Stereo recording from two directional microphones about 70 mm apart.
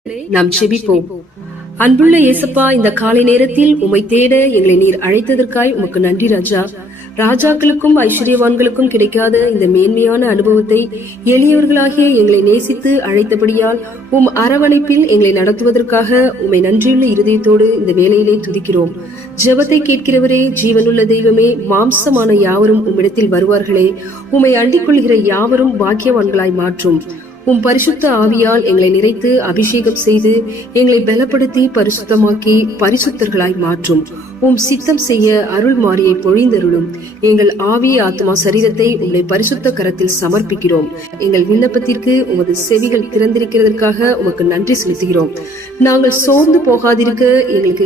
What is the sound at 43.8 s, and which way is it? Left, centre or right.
A man's voice, left.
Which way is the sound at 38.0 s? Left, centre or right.
Right.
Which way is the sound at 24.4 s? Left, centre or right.
Left.